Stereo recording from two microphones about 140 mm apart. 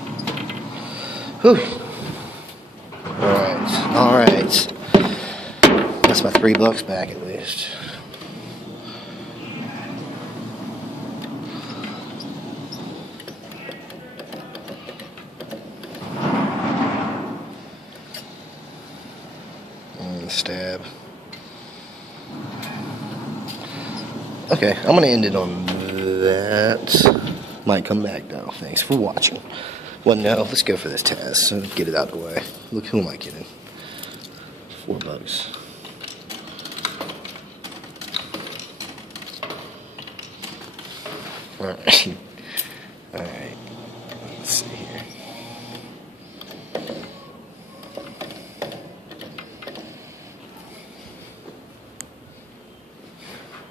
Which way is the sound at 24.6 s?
5° right (ahead or behind).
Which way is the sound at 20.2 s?
Centre (ahead or behind).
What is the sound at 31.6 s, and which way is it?
Speech, 5° right (ahead or behind).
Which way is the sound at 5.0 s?
5° left (ahead or behind).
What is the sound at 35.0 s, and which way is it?
Speech, 50° right (ahead or behind).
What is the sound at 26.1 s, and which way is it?
Speech, 30° right (ahead or behind).